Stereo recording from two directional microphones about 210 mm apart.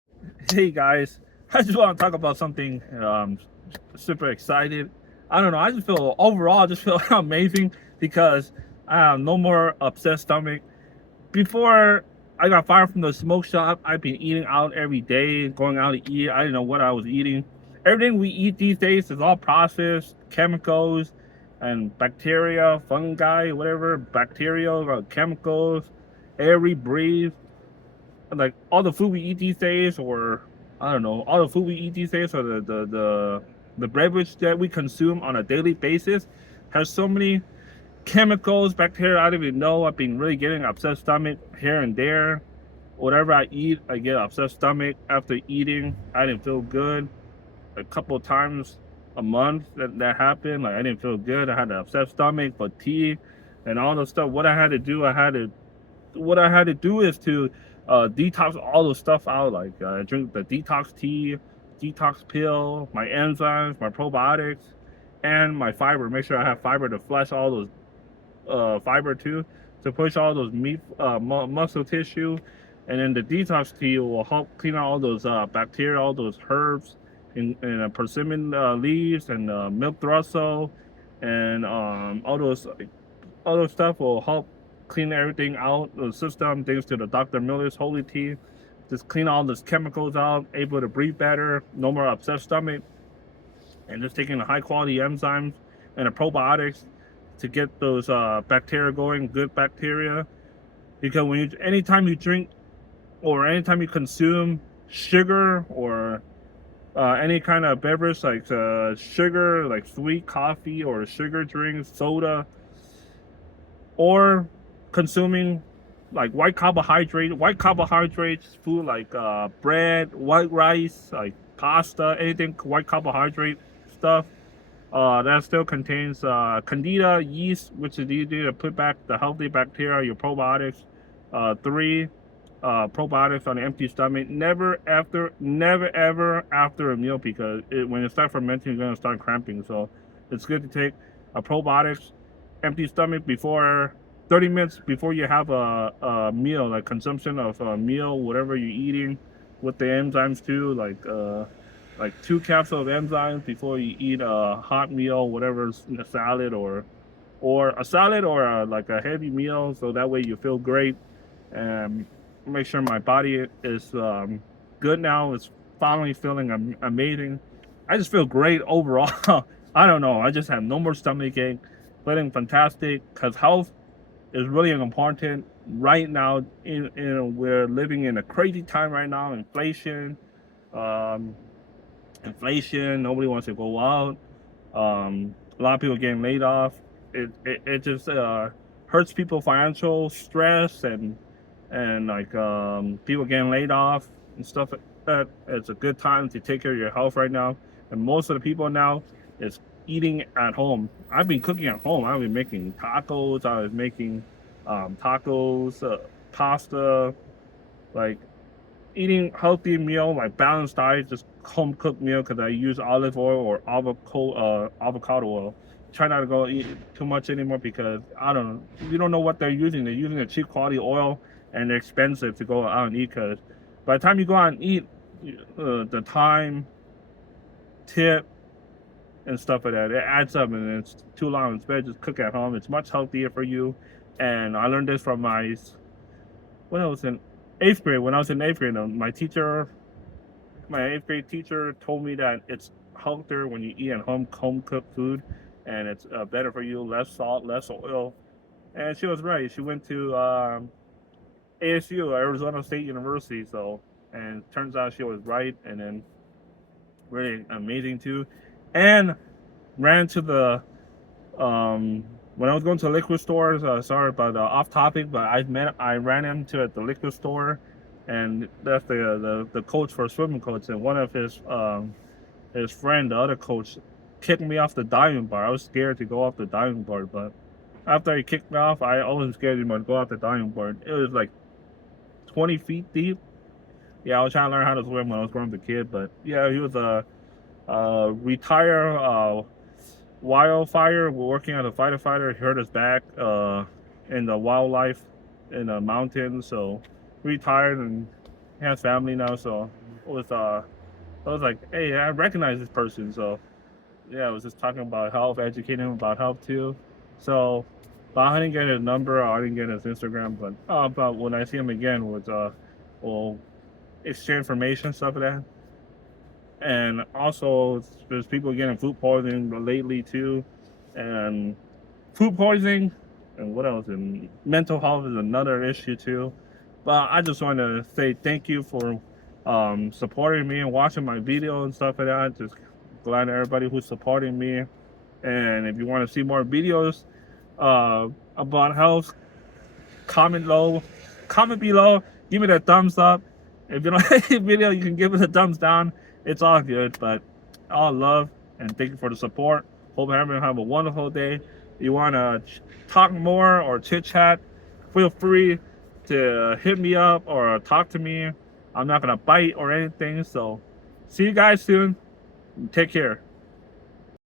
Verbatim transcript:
Hey guys, I just want to talk about something um, super excited. I don't know, I just feel overall, I just feel amazing because I have no more upset stomach. Before I got fired from the smoke shop, I've been eating out every day, going out to eat. I didn't know what I was eating. Everything we eat these days is all processed, chemicals and bacteria, fungi, whatever, bacterial, chemicals, air we breathe. Like all the food we eat these days, or I don't know, all the food we eat these days, or the the the, the beverage that we consume on a daily basis has so many chemicals, bacteria I don't even know. I've been really getting upset stomach here and there. Whatever I eat, I get upset stomach after eating. I didn't feel good. A couple of times a month that that happened. Like I didn't feel good. I had an upset stomach, fatigue, and all the stuff. What I had to do, I had to, what I had to do is to uh, detox all the stuff out. Like I uh, drink the detox tea, detox pill, my enzymes, my probiotics, and my fiber. Make sure I have fiber to flush all those uh, fiber too, to push all those meat, uh, mu muscle tissue, and then the detox tea will help clean out all those uh, bacteria, all those herbs, and, and uh, persimmon uh, leaves, and uh, milk thistle, and um, all those all those stuff will help clean everything out the system. Thanks to the Doctor Miller's Holy Tea, just clean all those chemicals out, able to breathe better, no more upset stomach, and just taking the high quality enzymes and the probiotics to get those uh, bacteria going, good bacteria. Because when you, anytime you drink or anytime you consume sugar or uh, any kind of beverage like uh, sugar, like sweet coffee or sugar drinks, soda, or consuming like white carbohydrate, white carbohydrates food like uh, bread, white rice, like pasta, anything white carbohydrate stuff, uh, that still contains uh, candida yeast, which is easy to put back the healthy bacteria, your probiotics. Uh, three uh, probiotics on an empty stomach. Never after, never ever after a meal, because it, when it starts fermenting, you're gonna start cramping. So it's good to take a probiotics empty stomach before thirty minutes before you have a, a meal, like consumption of a meal, whatever you're eating, with the enzymes too, like uh, like two capsules of enzymes before you eat a hot meal, whatever's in a salad or or a salad or a, like a heavy meal, so that way you feel great. And make sure my body is um, good now. It's finally feeling am amazing. I just feel great overall. I don't know. I just have no more stomach ache. Feeling fantastic, because health is really important right now. In, in we're living in a crazy time right now. Inflation, um, inflation. Nobody wants to go out. Um, a lot of people getting laid off. It it, it just uh, hurts people financial stress and and like um, people getting laid off and stuff like that. It's a good time to take care of your health right now. And most of the people now is eating at home. I've been cooking at home. I've been making tacos. I was making um, tacos, uh, pasta, like eating healthy meal, like balanced diet, just home cooked meal, because I use olive oil or avocado, uh, avocado oil. Try not to go eat too much anymore, because I don't know, you don't know what they're using. They're using a cheap quality oil, and they're expensive to go out and eat, because by the time you go out and eat, uh, the time, tip, and stuff like that, it adds up, and it's too long. It's better just cook at home. It's much healthier for you. And I learned this from my, when I was in eighth grade, when I was in eighth grade, my teacher, my eighth grade teacher told me that it's healthier when you eat at home, home cooked food, and it's uh, better for you, less salt, less oil. And she was right. She went to um, A S U, Arizona State University, so, and it turns out she was right, and then really amazing too. And ran to the, um, when I was going to liquor stores, uh, sorry about uh, off topic, but I met, I ran into at the liquor store, and that's the, the, the coach for swimming coach, and one of his, um, his friend, the other coach, kicked me off the diving bar. I was scared to go off the diving board, but after he kicked me off, I wasn't scared anymore to go off the diving board. It was like twenty feet deep. Yeah, I was trying to learn how to swim when I was growing up a kid, but yeah, he was a, a retired uh, wildfire working as a firefighter. He hurt his back uh, in the wildlife in the mountains, so retired, and he has family now. So it was, uh, I was like, hey, I recognize this person. So yeah, I was just talking about health, educating him about health too. So, but I didn't get his number, I didn't get his Instagram, but uh, but when I see him again, was uh, we'll exchange information, stuff like that. And also, there's people getting food poisoning lately too, and food poisoning, and what else? And mental health is another issue too. But I just want to say thank you for um, supporting me and watching my video and stuff like that. Just glad to everybody who's supporting me. And if you want to see more videos uh, about health, comment low, comment below, give me that thumbs up. If you don't like the video, you can give it a thumbs down. It's all good, but all love, and thank you for the support. Hope everyone have a wonderful day. If you want to talk more or chit chat, feel free to hit me up or talk to me. I'm not gonna bite or anything. So see you guys soon. Take care.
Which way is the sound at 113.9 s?
15° right (ahead or behind).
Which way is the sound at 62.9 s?
15° right (ahead or behind).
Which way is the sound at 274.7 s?
15° right (ahead or behind).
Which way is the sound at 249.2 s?
15° right (ahead or behind).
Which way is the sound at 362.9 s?
15° right (ahead or behind).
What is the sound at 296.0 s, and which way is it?
Speech, 15° right (ahead or behind).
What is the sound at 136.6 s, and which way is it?
Speech, 15° right (ahead or behind).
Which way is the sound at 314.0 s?
15° right (ahead or behind).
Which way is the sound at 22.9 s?
15° right (ahead or behind).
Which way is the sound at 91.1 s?
15° right (ahead or behind).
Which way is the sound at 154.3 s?
15° right (ahead or behind).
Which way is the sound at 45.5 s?
15° right (ahead or behind).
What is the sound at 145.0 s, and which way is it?
Speech, 15° right (ahead or behind).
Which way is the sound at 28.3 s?
15° right (ahead or behind).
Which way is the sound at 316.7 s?
15° right (ahead or behind).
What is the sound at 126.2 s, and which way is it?
Speech, 10° right (ahead or behind).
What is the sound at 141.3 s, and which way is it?
Speech, 15° right (ahead or behind).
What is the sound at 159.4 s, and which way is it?
Speech, 15° right (ahead or behind).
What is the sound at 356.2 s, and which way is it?
Speech, 15° right (ahead or behind).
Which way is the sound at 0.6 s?
10° right (ahead or behind).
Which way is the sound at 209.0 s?
10° right (ahead or behind).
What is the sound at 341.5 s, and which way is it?
Speech, 15° right (ahead or behind).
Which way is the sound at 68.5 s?
15° right (ahead or behind).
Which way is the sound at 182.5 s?
15° right (ahead or behind).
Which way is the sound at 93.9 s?
15° right (ahead or behind).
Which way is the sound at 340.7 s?
50° right (ahead or behind).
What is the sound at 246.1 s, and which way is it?
Speech, 15° right (ahead or behind).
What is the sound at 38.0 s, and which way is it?
Speech, 15° right (ahead or behind).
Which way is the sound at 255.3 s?
15° right (ahead or behind).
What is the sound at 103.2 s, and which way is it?
Speech, 15° right (ahead or behind).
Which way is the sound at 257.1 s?
15° right (ahead or behind).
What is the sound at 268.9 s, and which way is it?
Speech, 15° right (ahead or behind).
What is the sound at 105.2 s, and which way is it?
Speech, 10° right (ahead or behind).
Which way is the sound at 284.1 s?
15° right (ahead or behind).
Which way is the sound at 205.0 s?
15° right (ahead or behind).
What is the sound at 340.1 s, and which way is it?
Speech, 15° right (ahead or behind).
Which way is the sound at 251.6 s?
15° right (ahead or behind).